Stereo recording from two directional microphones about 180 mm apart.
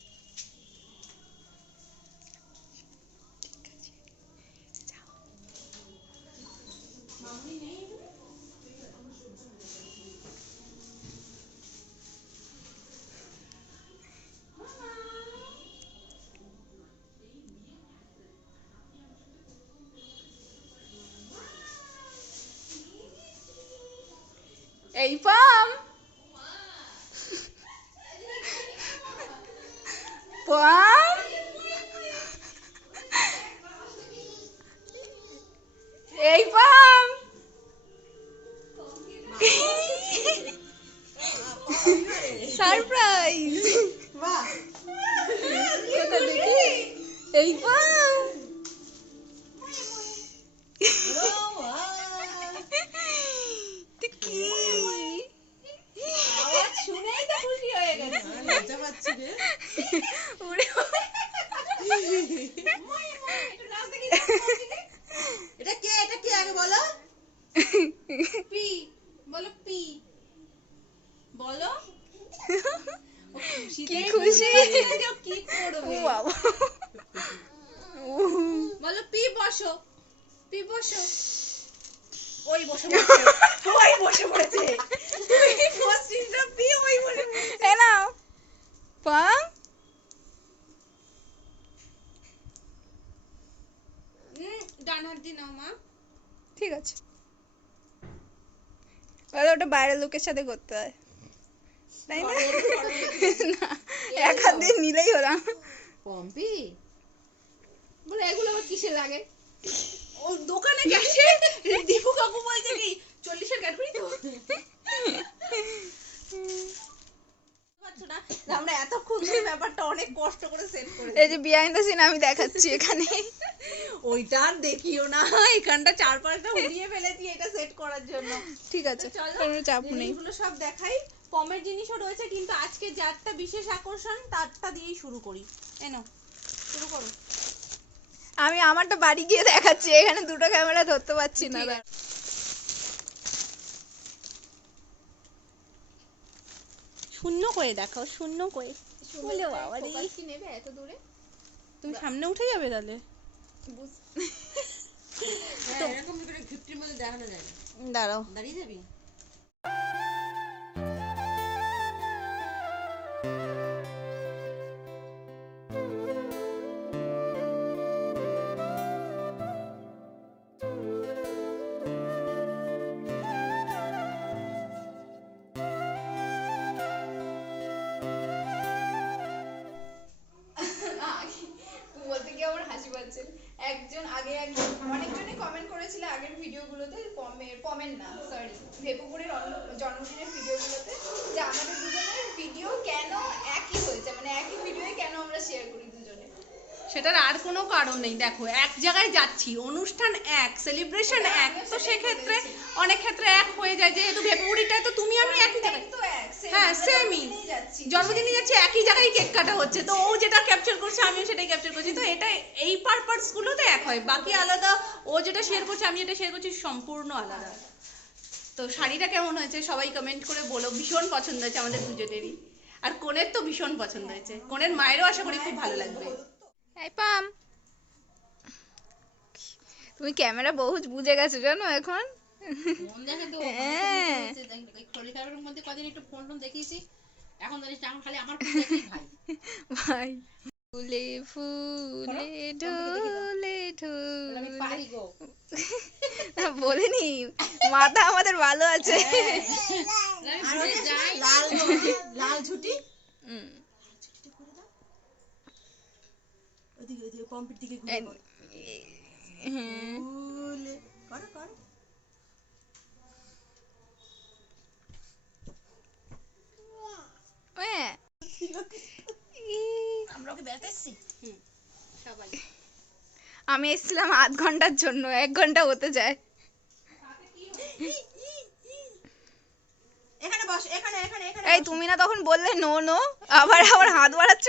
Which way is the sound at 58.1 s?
5° right (ahead or behind).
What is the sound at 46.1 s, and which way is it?
A child's voice, 20° right (ahead or behind).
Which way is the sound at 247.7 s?
5° right (ahead or behind).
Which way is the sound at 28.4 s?
5° right (ahead or behind).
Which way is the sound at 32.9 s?
10° right (ahead or behind).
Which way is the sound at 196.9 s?
5° right (ahead or behind).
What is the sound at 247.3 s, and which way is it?
A child's voice, 15° left (ahead or behind).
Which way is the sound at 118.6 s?
20° right (ahead or behind).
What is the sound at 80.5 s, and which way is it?
A woman's voice, 55° left (ahead or behind).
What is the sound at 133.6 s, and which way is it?
A woman's voice, 15° right (ahead or behind).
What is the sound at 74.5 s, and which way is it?
Speech, 5° right (ahead or behind).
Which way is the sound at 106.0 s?
50° right (ahead or behind).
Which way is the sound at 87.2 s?
Centre (ahead or behind).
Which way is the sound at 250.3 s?
45° left (ahead or behind).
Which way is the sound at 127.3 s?
20° right (ahead or behind).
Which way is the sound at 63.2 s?
10° right (ahead or behind).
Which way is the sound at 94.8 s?
40° left (ahead or behind).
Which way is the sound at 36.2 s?
10° right (ahead or behind).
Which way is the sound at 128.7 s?
15° left (ahead or behind).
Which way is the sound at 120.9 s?
5° left (ahead or behind).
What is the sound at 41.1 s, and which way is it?
Laughter, 25° right (ahead or behind).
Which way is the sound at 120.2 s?
60° right (ahead or behind).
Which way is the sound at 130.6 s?
45° right (ahead or behind).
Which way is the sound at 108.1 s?
50° right (ahead or behind).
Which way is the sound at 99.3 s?
5° right (ahead or behind).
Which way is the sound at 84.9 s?
5° right (ahead or behind).